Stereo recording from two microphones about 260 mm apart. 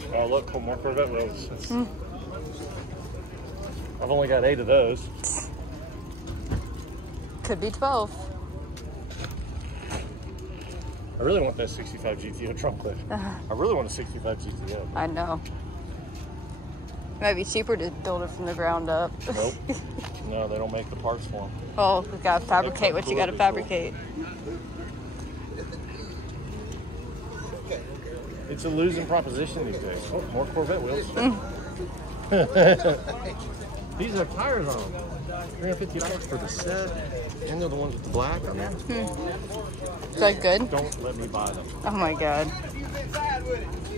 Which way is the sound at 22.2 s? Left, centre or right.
Centre.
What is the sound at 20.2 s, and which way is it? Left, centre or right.
Speech, right.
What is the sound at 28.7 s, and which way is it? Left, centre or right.
Speech, right.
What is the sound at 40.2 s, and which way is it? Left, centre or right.
Speech, centre.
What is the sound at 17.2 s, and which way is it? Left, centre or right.
Speech, centre.